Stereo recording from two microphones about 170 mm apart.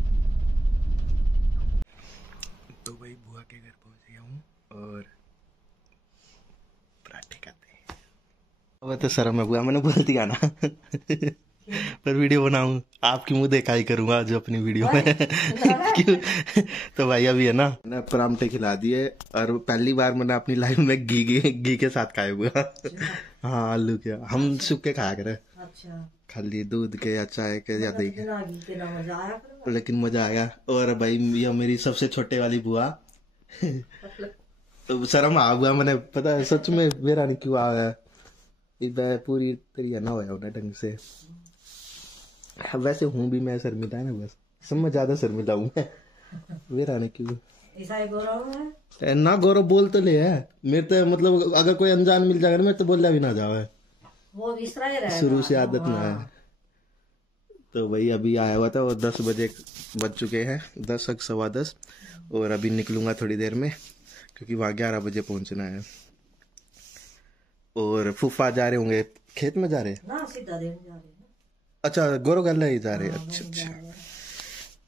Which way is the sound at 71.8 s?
Centre (ahead or behind).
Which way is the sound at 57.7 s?
50° left (ahead or behind).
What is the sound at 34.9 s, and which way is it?
A man's voice, 40° left (ahead or behind).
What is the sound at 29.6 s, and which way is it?
Speech, 15° left (ahead or behind).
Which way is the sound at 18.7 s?
10° left (ahead or behind).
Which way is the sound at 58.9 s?
10° left (ahead or behind).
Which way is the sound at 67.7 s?
10° left (ahead or behind).